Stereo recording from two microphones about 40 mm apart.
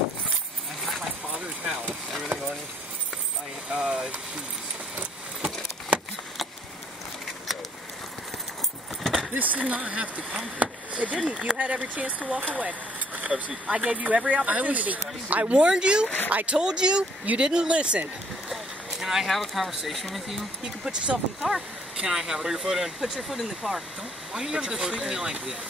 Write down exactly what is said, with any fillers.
I have my father's house. Everything on it. I, uh, keys. This did not have to come to this. It didn't. You had every chance to walk away. I gave you every opportunity. I, I warned you. I told you. You didn't listen. Can I have a conversation with you? You can put yourself in the car. Can I have a... Put your foot in. Put your foot in the car. Don't... Why do you have to treat me like this?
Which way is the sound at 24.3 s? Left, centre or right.
Centre.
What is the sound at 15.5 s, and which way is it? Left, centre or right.
Speech, right.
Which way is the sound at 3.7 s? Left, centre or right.
Centre.